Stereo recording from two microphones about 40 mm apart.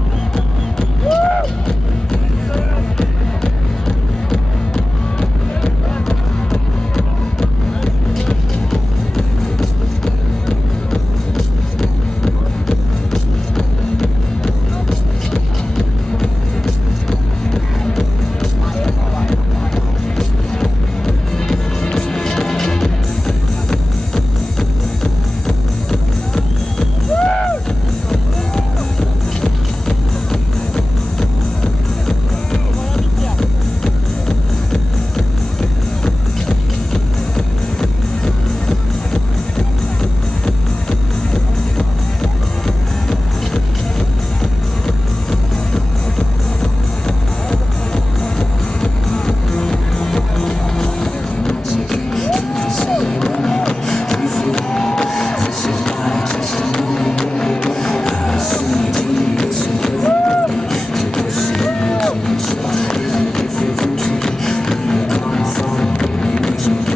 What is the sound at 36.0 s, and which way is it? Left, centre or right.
Music, left.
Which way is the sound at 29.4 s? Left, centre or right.
Centre.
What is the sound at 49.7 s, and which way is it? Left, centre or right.
Music, centre.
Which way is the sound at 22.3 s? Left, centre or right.
Centre.